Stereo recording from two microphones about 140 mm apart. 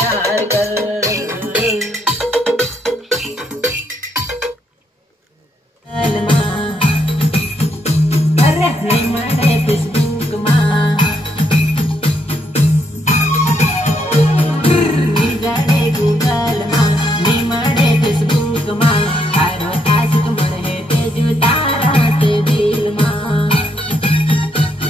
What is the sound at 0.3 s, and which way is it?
Music, 20° right (ahead or behind).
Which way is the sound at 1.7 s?
Centre (ahead or behind).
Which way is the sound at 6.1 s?
35° left (ahead or behind).